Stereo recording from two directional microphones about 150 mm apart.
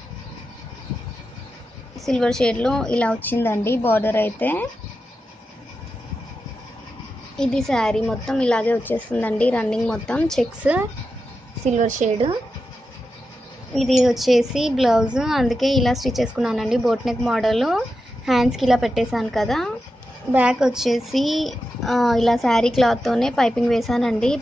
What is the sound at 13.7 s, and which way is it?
A woman's voice, centre (ahead or behind).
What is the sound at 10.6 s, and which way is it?
Speech, 10° right (ahead or behind).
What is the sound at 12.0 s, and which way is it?
Speech, 50° right (ahead or behind).